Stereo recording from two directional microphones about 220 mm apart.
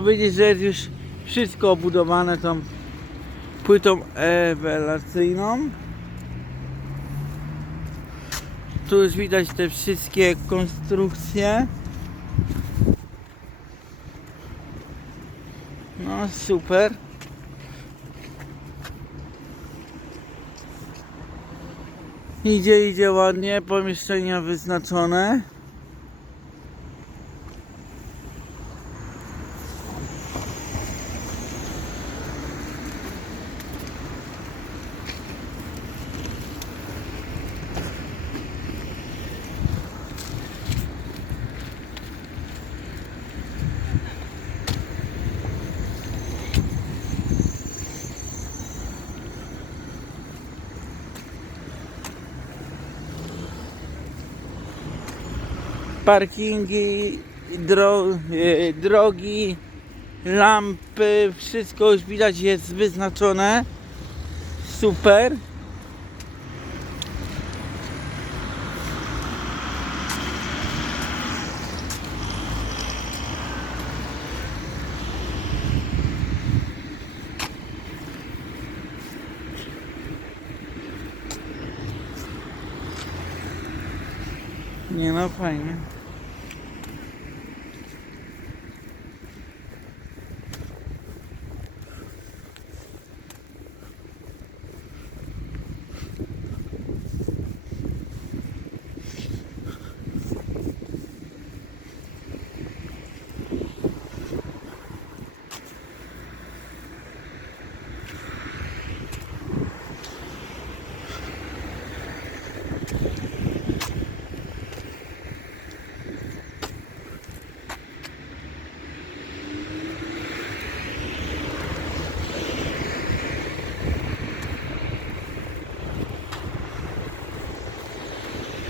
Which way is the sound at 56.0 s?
5° right (ahead or behind).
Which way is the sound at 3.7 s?
5° left (ahead or behind).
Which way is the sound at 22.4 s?
20° left (ahead or behind).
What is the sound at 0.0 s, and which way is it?
A man's voice, 15° right (ahead or behind).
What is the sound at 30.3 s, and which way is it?
Vehicle, 30° left (ahead or behind).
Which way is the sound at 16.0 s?
5° left (ahead or behind).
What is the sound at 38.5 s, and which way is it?
Vehicle, 40° left (ahead or behind).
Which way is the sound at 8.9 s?
5° right (ahead or behind).